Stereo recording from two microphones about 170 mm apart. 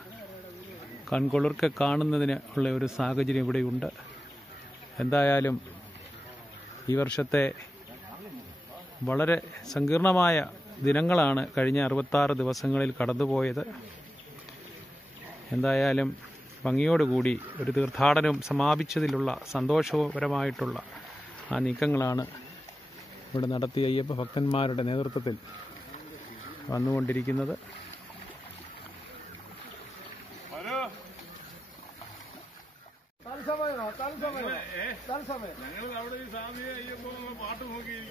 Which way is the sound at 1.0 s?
5° left (ahead or behind).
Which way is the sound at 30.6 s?
Centre (ahead or behind).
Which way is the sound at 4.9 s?
10° left (ahead or behind).